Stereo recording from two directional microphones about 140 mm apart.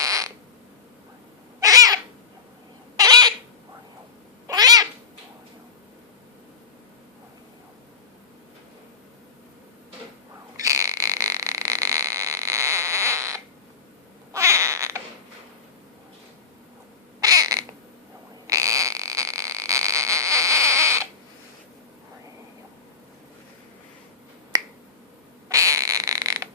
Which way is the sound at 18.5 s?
20° right (ahead or behind).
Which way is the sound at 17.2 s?
25° right (ahead or behind).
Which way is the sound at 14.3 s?
20° right (ahead or behind).